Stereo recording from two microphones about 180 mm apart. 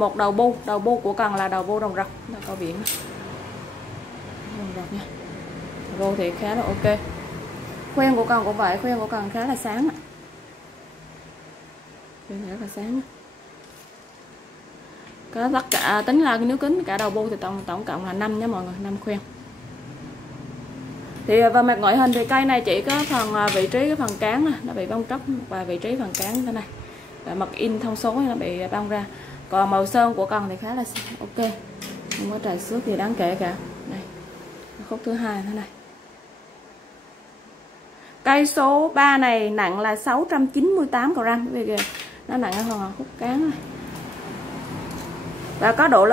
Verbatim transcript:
Một đầu bu, đầu bu của cần là đầu bu rồng rọc, nó có biển rồng rọc nha. Rô thì khá là ok. Khoen của cần cũng vậy, khoen của cần khá là sáng. Khoen rất là sáng. Có tất cả tính là nếu kính cả đầu bu thì tổng tổng cộng là năm nha mọi người, năm khoen. Thì về mặt ngoại hình thì cây này chỉ có phần vị trí cái phần cán này, nó bị bong tróc và vị trí phần cán như thế này. Và mặt in thông số nó bị bong ra. Còn màu sơn của cần thì khá là ok, không có trầy xước gì đáng kể cả. Đây, khúc thứ hai thế này. Cây số ba này nặng là sáu trăm chín mươi tám gam, nó nặng hơn khúc cán này. Và có độ lớn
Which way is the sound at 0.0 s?
5° left (ahead or behind).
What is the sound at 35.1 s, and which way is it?
Speech, centre (ahead or behind).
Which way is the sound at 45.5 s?
10° right (ahead or behind).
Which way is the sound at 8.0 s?
15° right (ahead or behind).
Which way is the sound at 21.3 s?
15° right (ahead or behind).